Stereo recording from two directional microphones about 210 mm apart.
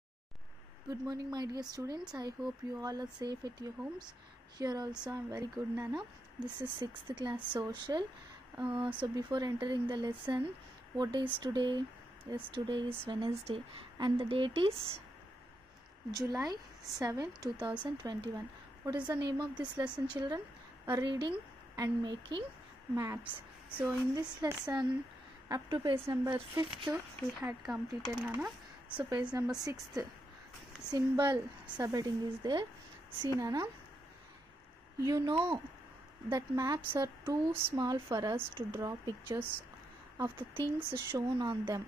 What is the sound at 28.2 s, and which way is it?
A woman's voice, 10° right (ahead or behind).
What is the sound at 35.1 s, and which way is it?
A woman's voice, 20° right (ahead or behind).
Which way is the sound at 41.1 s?
15° right (ahead or behind).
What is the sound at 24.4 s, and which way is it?
A woman's voice, 20° right (ahead or behind).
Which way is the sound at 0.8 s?
20° right (ahead or behind).